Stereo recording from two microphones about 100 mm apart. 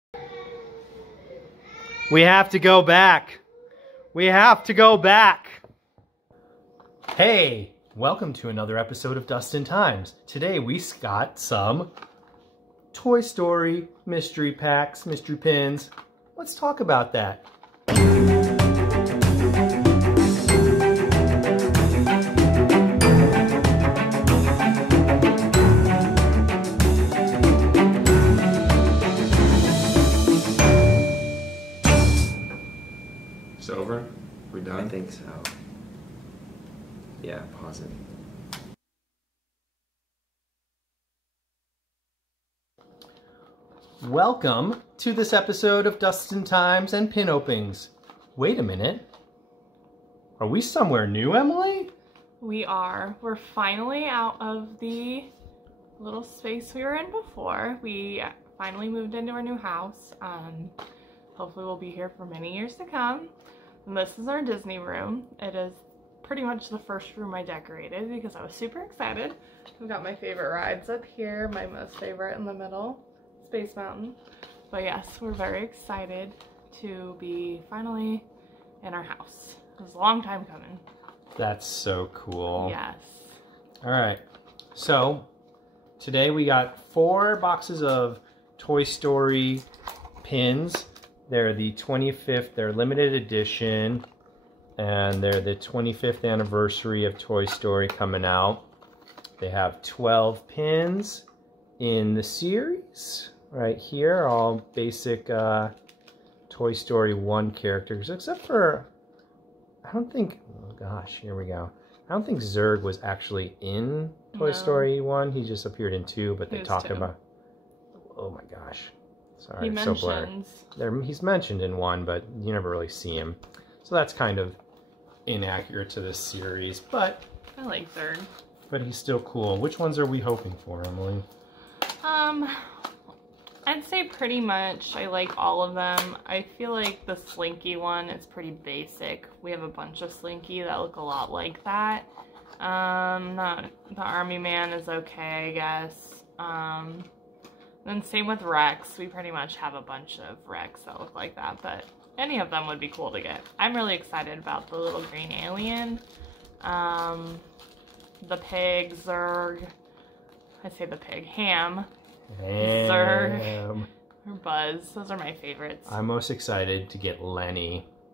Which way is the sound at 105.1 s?
40° left (ahead or behind).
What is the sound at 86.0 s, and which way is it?
Speech, 45° left (ahead or behind).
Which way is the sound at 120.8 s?
35° left (ahead or behind).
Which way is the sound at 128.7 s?
50° left (ahead or behind).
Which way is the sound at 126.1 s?
45° left (ahead or behind).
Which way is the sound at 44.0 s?
35° left (ahead or behind).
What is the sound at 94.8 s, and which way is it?
Speech, 45° left (ahead or behind).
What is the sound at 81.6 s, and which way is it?
Speech, 45° left (ahead or behind).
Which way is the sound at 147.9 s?
20° right (ahead or behind).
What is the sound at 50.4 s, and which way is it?
Speech, 40° left (ahead or behind).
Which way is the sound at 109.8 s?
35° left (ahead or behind).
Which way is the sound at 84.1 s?
45° left (ahead or behind).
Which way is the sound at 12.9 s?
35° left (ahead or behind).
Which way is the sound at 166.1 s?
40° left (ahead or behind).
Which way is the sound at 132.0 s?
25° right (ahead or behind).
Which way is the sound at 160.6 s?
20° right (ahead or behind).